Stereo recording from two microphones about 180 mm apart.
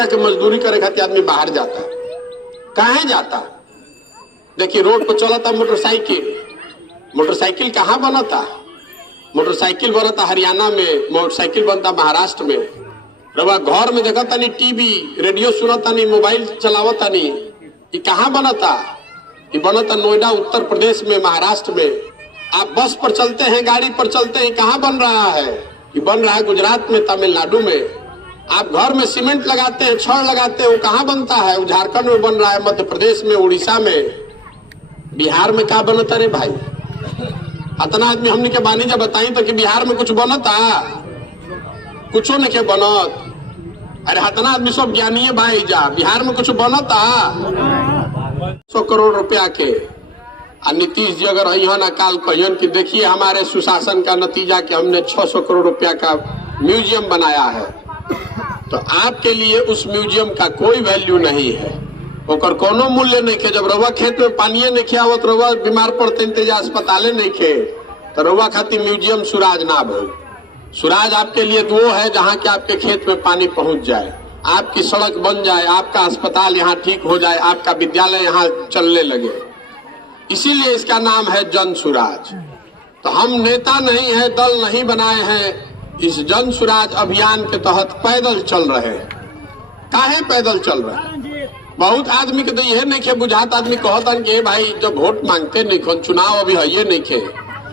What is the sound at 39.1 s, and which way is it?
A man's voice, 25° left (ahead or behind).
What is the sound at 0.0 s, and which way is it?
A man's voice, 20° left (ahead or behind).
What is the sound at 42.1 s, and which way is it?
A man's voice, 25° left (ahead or behind).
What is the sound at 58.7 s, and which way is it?
A man's voice, 25° left (ahead or behind).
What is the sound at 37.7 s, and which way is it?
A man's voice, 25° left (ahead or behind).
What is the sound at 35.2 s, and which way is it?
A man's voice, 25° left (ahead or behind).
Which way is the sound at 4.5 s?
20° left (ahead or behind).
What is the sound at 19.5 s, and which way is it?
A man's voice, 25° left (ahead or behind).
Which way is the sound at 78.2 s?
25° left (ahead or behind).